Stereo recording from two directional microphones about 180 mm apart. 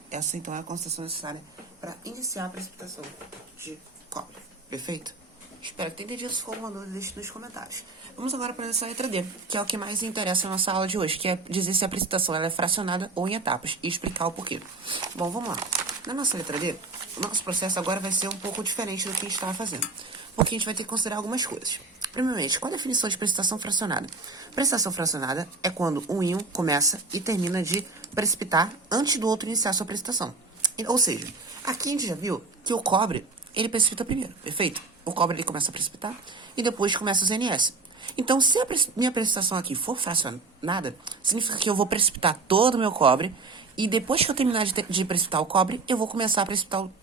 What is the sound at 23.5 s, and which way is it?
Speech, 25° right (ahead or behind).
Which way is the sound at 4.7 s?
25° right (ahead or behind).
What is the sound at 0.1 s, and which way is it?
Speech, 40° right (ahead or behind).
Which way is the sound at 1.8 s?
20° right (ahead or behind).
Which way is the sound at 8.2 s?
35° right (ahead or behind).